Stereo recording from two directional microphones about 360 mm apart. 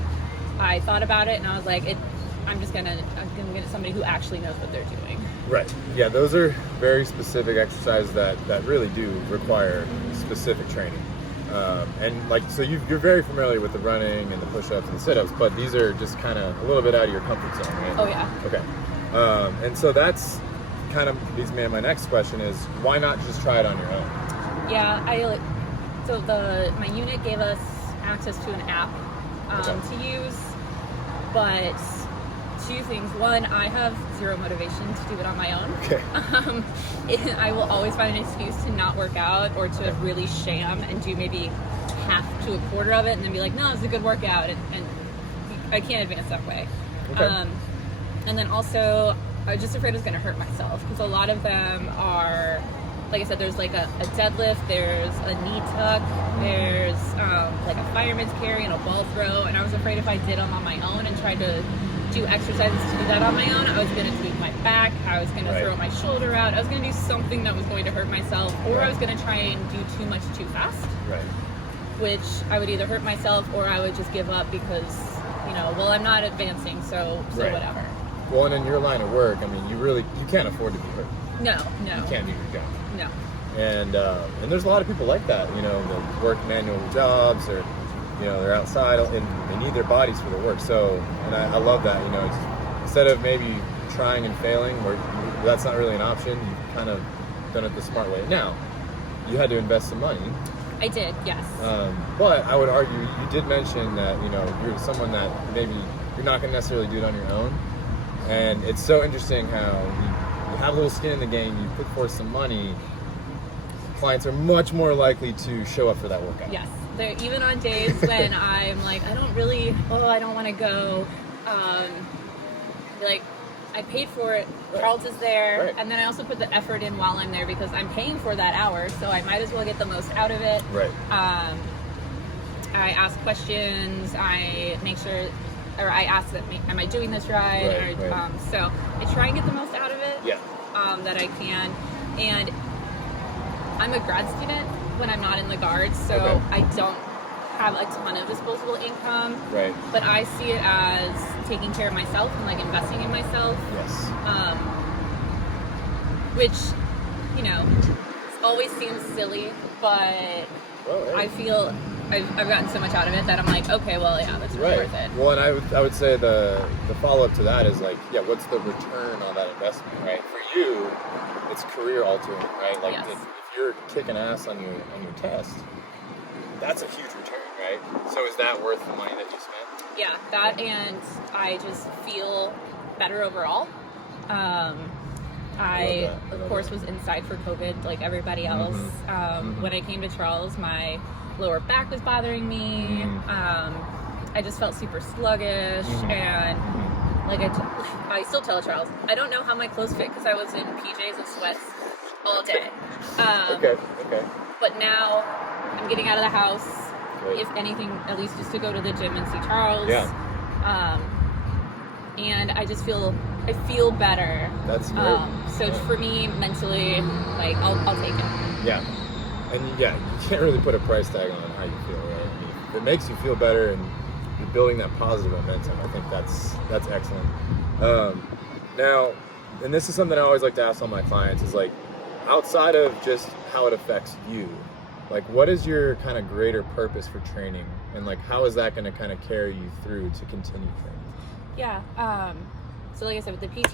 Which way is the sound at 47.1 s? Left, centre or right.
Left.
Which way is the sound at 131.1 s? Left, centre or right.
Left.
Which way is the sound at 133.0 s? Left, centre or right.
Left.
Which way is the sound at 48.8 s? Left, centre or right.
Centre.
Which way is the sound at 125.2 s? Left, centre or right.
Left.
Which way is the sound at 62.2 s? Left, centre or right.
Left.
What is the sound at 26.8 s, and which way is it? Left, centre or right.
Speech, left.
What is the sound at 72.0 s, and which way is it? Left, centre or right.
Speech, left.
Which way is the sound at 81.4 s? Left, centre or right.
Left.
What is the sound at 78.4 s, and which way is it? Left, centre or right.
Speech, centre.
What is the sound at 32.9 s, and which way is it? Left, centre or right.
Speech, left.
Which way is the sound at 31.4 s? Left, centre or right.
Left.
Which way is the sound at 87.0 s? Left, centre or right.
Left.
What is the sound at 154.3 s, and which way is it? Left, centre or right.
Speech, left.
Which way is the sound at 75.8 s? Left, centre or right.
Left.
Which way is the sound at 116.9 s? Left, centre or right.
Left.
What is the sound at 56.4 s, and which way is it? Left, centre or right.
Speech, left.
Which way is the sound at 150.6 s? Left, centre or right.
Left.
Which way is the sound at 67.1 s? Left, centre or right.
Left.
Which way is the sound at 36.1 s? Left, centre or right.
Left.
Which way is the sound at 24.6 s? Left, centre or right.
Left.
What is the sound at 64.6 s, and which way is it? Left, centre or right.
Speech, left.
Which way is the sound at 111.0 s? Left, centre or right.
Centre.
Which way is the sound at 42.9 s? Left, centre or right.
Left.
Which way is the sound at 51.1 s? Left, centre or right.
Left.